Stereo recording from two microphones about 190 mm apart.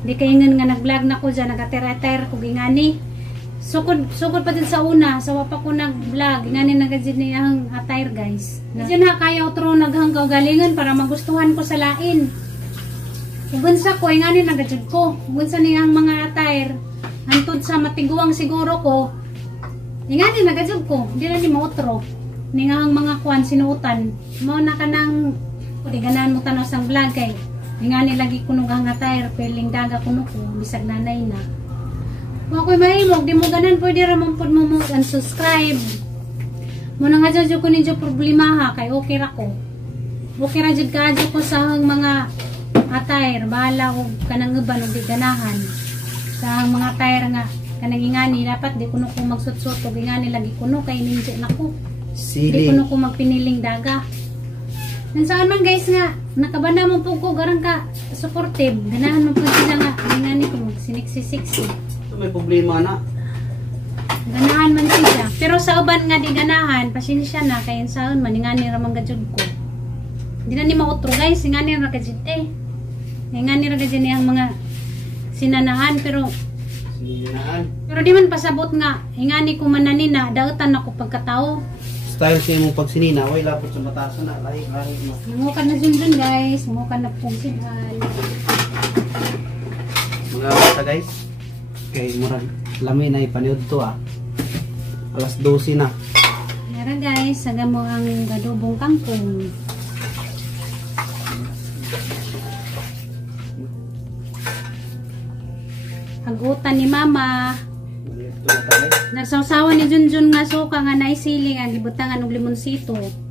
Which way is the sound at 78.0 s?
Centre (ahead or behind).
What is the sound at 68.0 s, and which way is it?
A woman's voice, centre (ahead or behind).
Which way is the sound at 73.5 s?
Centre (ahead or behind).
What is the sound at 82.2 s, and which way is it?
Speech, 35° left (ahead or behind).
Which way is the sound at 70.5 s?
Centre (ahead or behind).